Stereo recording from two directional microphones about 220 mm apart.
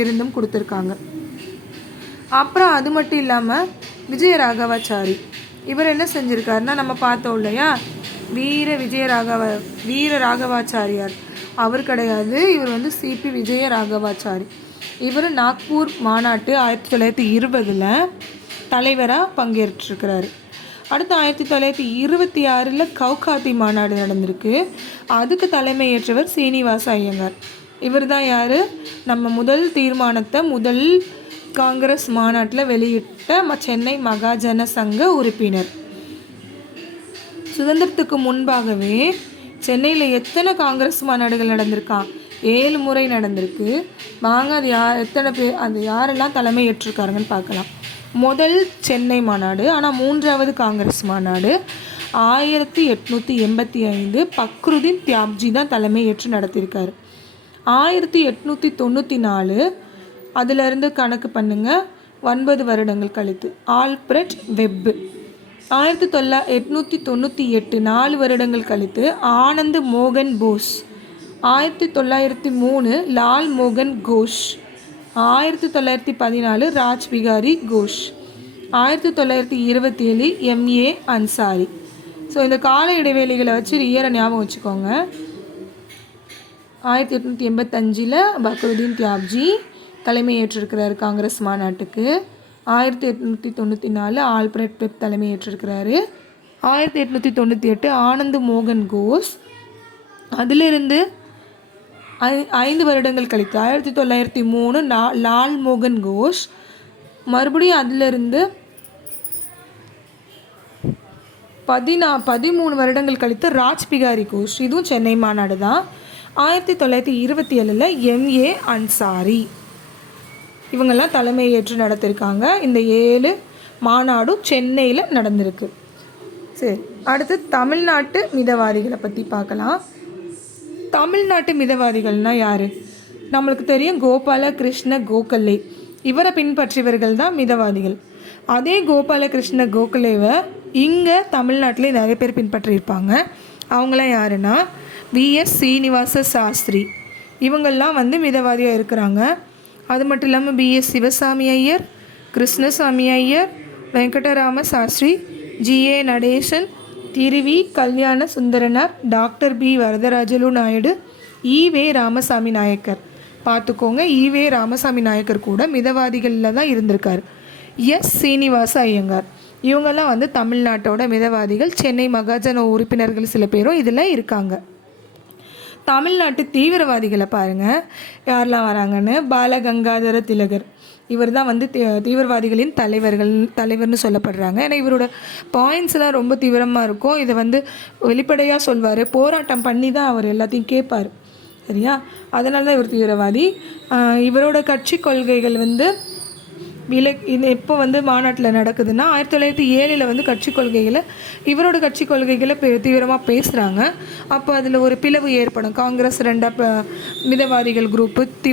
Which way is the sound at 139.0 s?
30° left (ahead or behind).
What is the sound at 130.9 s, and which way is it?
A woman's voice, 35° left (ahead or behind).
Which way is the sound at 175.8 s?
25° left (ahead or behind).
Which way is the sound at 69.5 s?
30° left (ahead or behind).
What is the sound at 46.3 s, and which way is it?
A woman's voice, 25° left (ahead or behind).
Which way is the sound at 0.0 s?
15° left (ahead or behind).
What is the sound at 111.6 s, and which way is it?
Speech, 25° left (ahead or behind).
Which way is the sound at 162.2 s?
30° left (ahead or behind).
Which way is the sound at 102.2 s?
25° left (ahead or behind).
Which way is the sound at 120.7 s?
30° left (ahead or behind).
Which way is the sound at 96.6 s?
35° left (ahead or behind).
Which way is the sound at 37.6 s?
25° left (ahead or behind).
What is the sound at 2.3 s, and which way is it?
A woman's voice, 10° left (ahead or behind).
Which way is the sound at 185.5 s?
40° left (ahead or behind).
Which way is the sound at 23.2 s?
30° left (ahead or behind).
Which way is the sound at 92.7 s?
25° left (ahead or behind).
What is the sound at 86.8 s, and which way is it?
A woman's voice, 25° left (ahead or behind).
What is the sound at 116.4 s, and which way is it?
A woman's voice, 25° left (ahead or behind).